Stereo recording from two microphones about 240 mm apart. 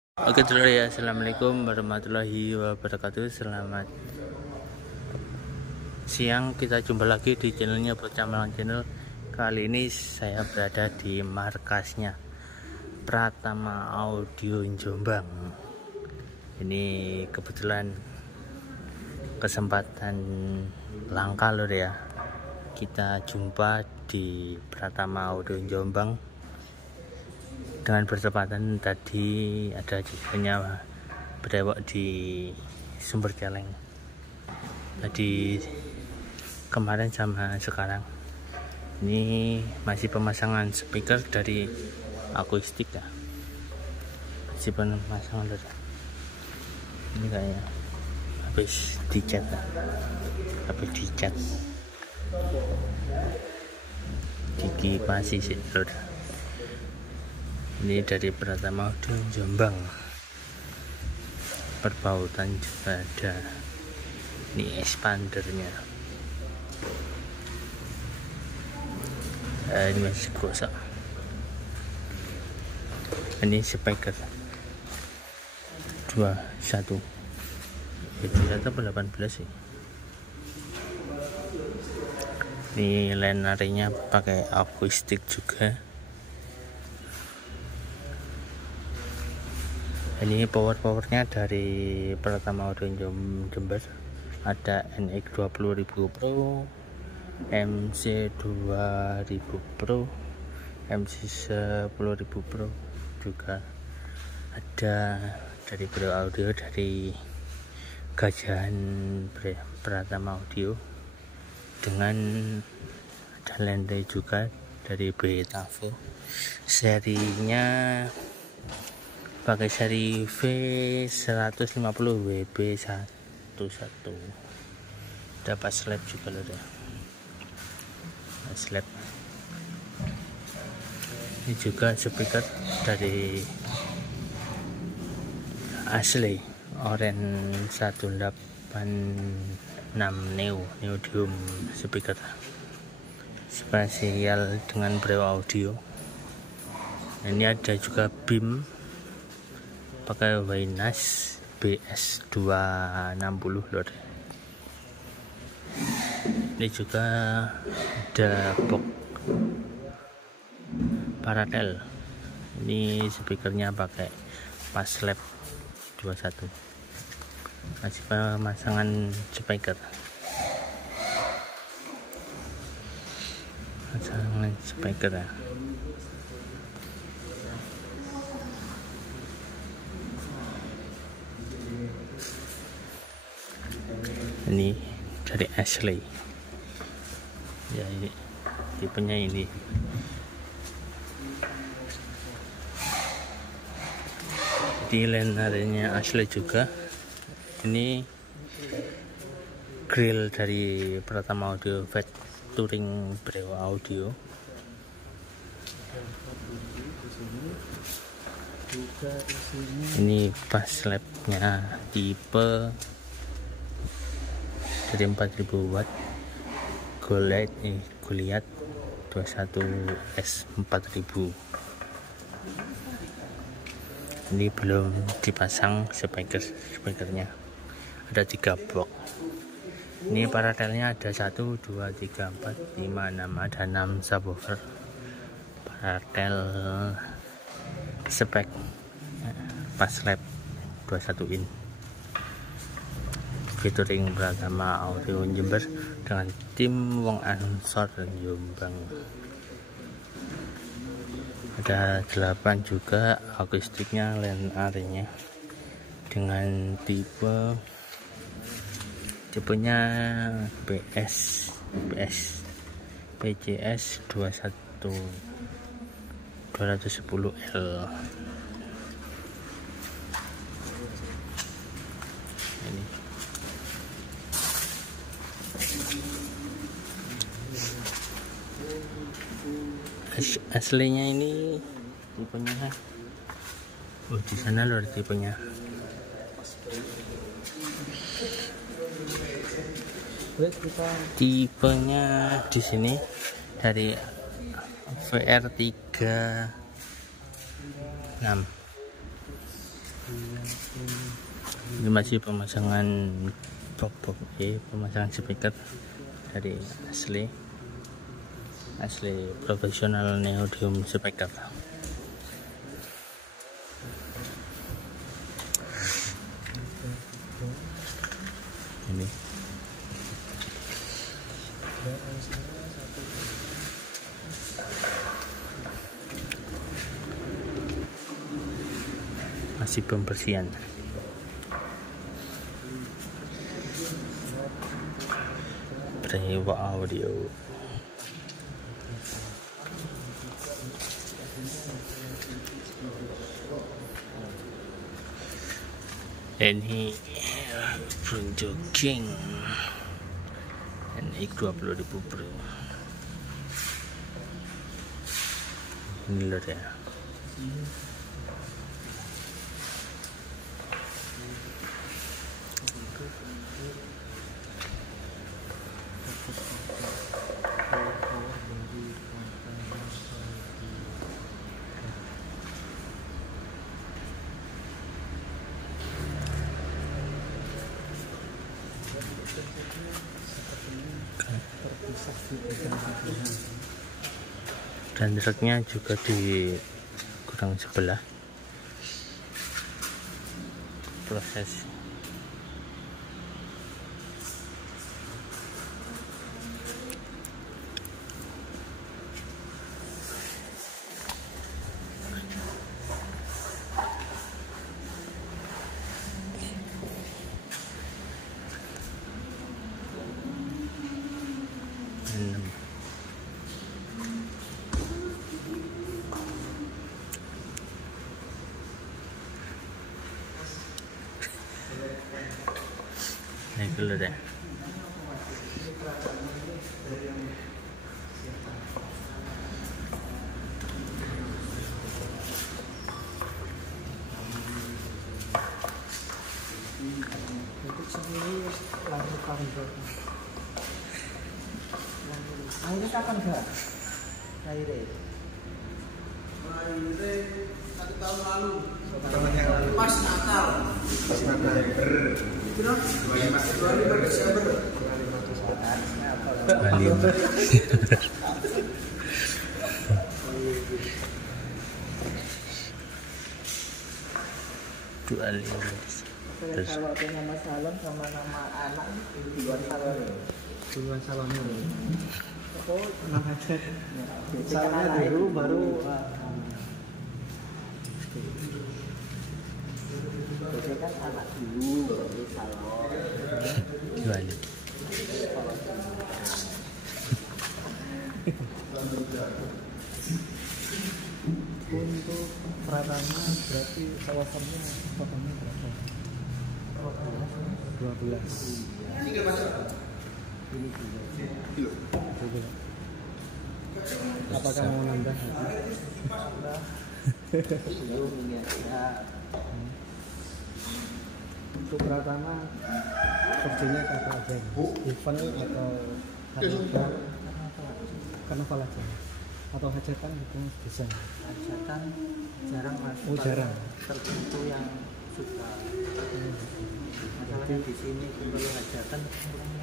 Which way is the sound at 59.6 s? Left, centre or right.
Centre.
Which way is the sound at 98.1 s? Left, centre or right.
Centre.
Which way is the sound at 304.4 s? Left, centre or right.
Centre.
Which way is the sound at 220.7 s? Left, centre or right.
Centre.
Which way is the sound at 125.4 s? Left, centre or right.
Centre.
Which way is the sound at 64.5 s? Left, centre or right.
Centre.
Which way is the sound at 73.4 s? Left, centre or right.
Centre.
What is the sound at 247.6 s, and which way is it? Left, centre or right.
Speech, centre.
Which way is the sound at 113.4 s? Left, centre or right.
Centre.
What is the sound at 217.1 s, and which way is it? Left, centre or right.
Speech, centre.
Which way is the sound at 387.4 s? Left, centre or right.
Centre.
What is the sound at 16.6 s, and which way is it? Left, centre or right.
Speech, centre.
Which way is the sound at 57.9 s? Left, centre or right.
Centre.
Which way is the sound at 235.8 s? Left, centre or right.
Centre.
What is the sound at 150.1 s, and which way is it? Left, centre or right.
Speech, centre.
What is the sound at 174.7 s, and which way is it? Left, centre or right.
A man's voice, centre.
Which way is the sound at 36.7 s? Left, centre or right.
Centre.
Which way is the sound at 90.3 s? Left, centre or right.
Centre.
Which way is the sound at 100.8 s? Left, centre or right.
Centre.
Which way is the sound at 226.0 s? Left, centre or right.
Centre.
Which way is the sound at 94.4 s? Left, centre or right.
Centre.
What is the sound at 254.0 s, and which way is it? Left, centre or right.
Speech, centre.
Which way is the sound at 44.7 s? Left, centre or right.
Centre.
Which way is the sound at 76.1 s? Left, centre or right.
Centre.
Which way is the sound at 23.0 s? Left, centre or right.
Left.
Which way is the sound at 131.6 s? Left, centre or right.
Centre.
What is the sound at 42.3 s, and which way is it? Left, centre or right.
Speech, left.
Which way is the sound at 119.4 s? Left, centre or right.
Centre.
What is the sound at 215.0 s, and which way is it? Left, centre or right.
Speech, centre.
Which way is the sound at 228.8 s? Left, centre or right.
Centre.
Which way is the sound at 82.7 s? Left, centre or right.
Centre.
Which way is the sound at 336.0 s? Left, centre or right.
Centre.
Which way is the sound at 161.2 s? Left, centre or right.
Centre.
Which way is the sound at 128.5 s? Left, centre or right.
Centre.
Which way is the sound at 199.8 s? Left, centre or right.
Centre.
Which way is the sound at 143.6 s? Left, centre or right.
Centre.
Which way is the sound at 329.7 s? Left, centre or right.
Centre.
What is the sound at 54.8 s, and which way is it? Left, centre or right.
Speech, centre.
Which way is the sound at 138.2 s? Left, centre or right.
Centre.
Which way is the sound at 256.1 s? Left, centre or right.
Centre.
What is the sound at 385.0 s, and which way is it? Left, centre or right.
Speech, centre.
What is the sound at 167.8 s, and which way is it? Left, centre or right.
Speech, centre.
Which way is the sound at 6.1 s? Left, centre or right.
Centre.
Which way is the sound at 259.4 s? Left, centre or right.
Centre.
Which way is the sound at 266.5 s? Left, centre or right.
Centre.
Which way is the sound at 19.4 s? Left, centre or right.
Centre.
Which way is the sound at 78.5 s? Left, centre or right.
Centre.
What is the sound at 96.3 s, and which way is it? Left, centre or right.
Speech, right.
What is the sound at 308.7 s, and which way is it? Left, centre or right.
Speech, centre.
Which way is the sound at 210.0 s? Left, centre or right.
Centre.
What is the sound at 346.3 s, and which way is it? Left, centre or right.
A man's voice, centre.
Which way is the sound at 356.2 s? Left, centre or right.
Centre.